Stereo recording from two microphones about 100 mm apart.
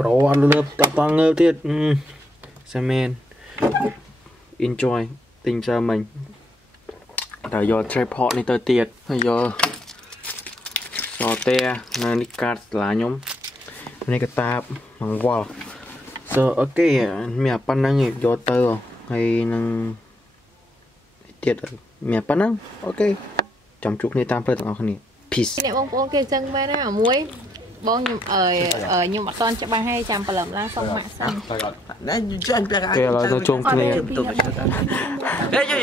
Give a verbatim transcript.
pro ăn lớp tạo tăng ngơ thiết xem men enjoy tình ra mình tại do tripod này tơ tiệt hay do te này đi cắt lá nhóm này cái tạp bằng wall so ok mẹ pan năng nghiệp do tơ hay năng tiệt mẹ pan năng ok chồng chúc này tam phơi tặng ông này peace nè bông bông kia chân bên á muối bông nhung ở ở nhung mặt con cho ba hay chạm bờ lầm la xong mạng xanh. Kêu là nói chung này.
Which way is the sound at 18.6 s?
15° left (ahead or behind).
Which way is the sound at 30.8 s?
45° left (ahead or behind).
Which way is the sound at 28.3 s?
40° right (ahead or behind).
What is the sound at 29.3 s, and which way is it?
Speech, 45° right (ahead or behind).